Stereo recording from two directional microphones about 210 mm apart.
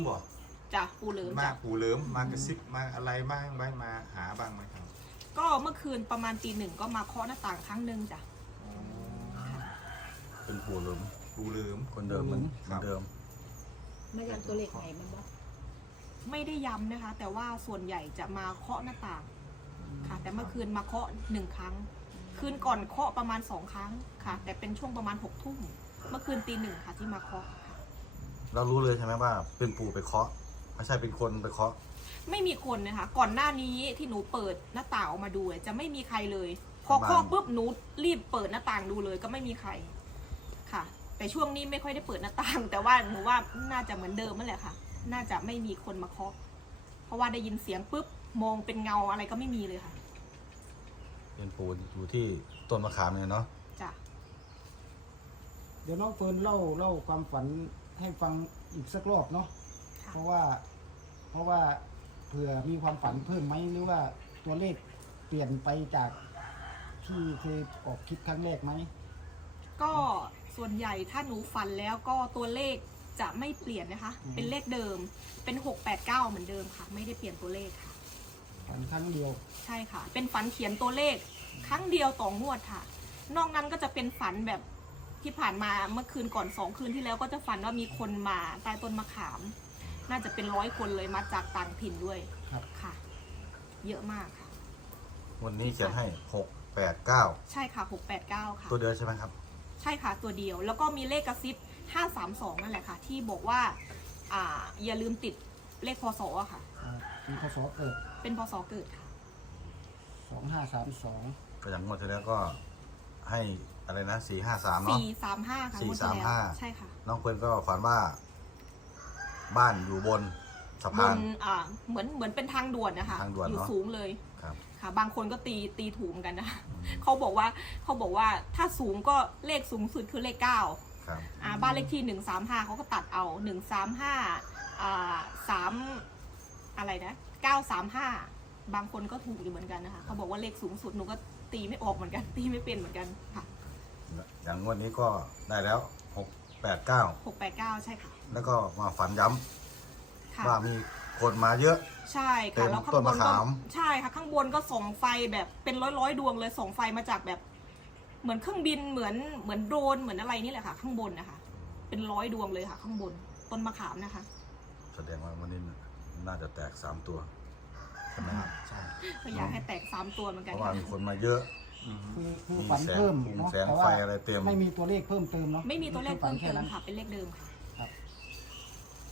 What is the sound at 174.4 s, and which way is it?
Speech, 30° right (ahead or behind).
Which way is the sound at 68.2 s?
30° right (ahead or behind).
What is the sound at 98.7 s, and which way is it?
Speech, 15° left (ahead or behind).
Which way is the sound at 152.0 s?
5° right (ahead or behind).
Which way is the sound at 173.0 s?
35° right (ahead or behind).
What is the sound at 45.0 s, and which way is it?
A woman's voice, 5° right (ahead or behind).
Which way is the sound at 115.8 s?
20° left (ahead or behind).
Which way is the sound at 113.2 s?
10° left (ahead or behind).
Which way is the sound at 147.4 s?
5° right (ahead or behind).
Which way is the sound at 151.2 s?
15° left (ahead or behind).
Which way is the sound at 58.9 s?
35° right (ahead or behind).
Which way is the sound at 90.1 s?
5° right (ahead or behind).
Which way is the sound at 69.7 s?
5° right (ahead or behind).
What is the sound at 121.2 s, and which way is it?
A woman's voice, 5° right (ahead or behind).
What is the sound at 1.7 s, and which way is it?
A man's voice, 15° right (ahead or behind).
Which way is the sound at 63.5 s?
30° right (ahead or behind).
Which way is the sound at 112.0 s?
15° left (ahead or behind).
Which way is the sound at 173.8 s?
15° left (ahead or behind).